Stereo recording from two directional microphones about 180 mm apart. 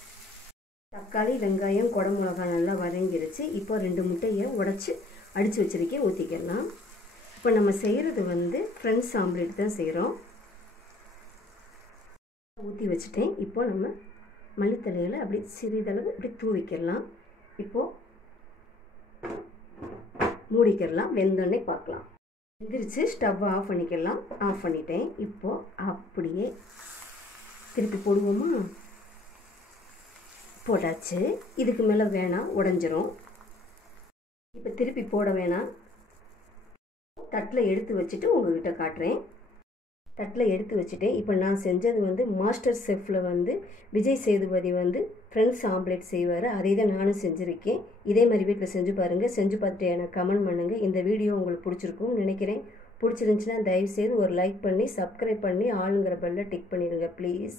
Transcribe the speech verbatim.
தக்காளி, வெங்காயம், குடமிளகாய் நல்லா வதங்கிருச்சு. இப்போ ரெண்டு முட்டையை உடைச்சி அடித்து வச்சிருக்கேன், ஊற்றிக்கலாம். இப்போ நம்ம செய்கிறது வந்து ஃப்ரெண்ட்ஸ் ஆம்லேட் தான் செய்கிறோம். ஊற்றி வச்சுட்டேன். இப்போ நம்ம மல்லித்தலையில் அப்படி சிறிதளவு இப்படி தூவிக்கலாம். இப்போது மூடிக்கலாம். வெந்தோடனே பார்க்கலாம். வெந்துருச்சு. ஸ்டவ் ஆஃப் பண்ணிக்கலாம். ஆஃப் பண்ணிட்டேன். இப்போது அப்படியே திருப்பி போடுவோமா? போட்டாச்சு. இதுக்கு மேலே வேணாம், உடஞ்சிரும். இப்போ திருப்பி போட வேணாம். தட்டில் எடுத்து வச்சுட்டு உங்கள்கிட்ட காட்டுறேன். தட்டில் எடுத்து வச்சுட்டேன். இப்போ நான் செஞ்சது வந்து மாஸ்டர் செஃப்பில் வந்து விஜய் சேதுபதி வந்து ஃப்ரெண்ட்ஸ் ஆம்லேட் செய்வார். அதே தான் நானும் செஞ்சுருக்கேன். இதே மாதிரி வீட்டில் செஞ்சு பாருங்கள். செஞ்சு பார்த்துட்டு எனக்கு கமெண்ட் பண்ணுங்கள். இந்த வீடியோ உங்களுக்கு பிடிச்சிருக்கும்னு நினைக்கிறேன். பிடிச்சிருந்துச்சுன்னா தயவுசெய்து ஒரு லைக் பண்ணி சப்ஸ்கிரைப் பண்ணி ஆளுங்கிற பெல்லை டிக் பண்ணிடுங்க ப்ளீஸ்.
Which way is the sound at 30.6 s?
60° left (ahead or behind).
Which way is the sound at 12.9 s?
60° left (ahead or behind).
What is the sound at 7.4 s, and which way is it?
A woman's voice, 55° left (ahead or behind).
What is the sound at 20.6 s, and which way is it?
Speech, 65° left (ahead or behind).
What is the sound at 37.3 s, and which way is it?
A woman's voice, 50° left (ahead or behind).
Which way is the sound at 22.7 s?
50° left (ahead or behind).